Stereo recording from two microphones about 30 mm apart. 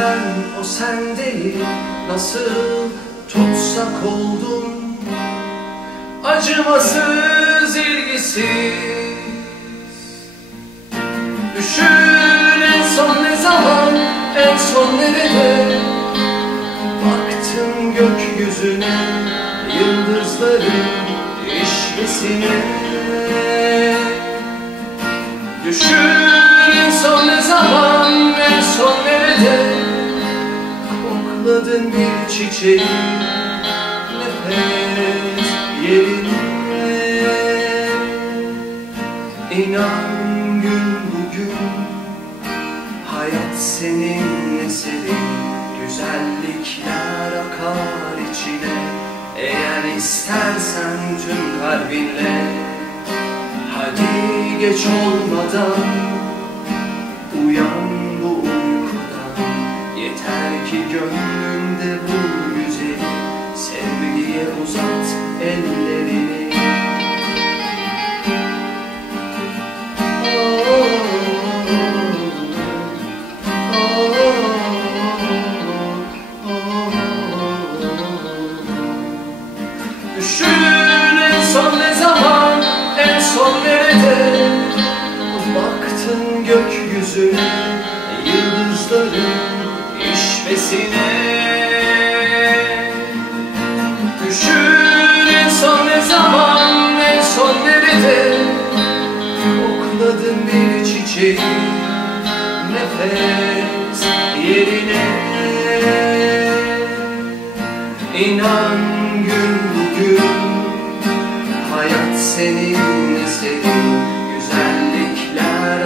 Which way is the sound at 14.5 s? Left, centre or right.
Centre.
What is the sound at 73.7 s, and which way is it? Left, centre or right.
Music, centre.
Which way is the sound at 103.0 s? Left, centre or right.
Centre.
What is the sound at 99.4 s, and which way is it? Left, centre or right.
Music, centre.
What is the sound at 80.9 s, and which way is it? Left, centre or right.
Music, centre.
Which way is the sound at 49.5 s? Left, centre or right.
Centre.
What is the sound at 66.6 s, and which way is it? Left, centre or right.
Music, centre.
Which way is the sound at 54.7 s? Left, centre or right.
Centre.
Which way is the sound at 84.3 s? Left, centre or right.
Centre.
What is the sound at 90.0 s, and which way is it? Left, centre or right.
Music, centre.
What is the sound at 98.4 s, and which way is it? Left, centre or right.
Music, right.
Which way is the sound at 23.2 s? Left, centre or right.
Centre.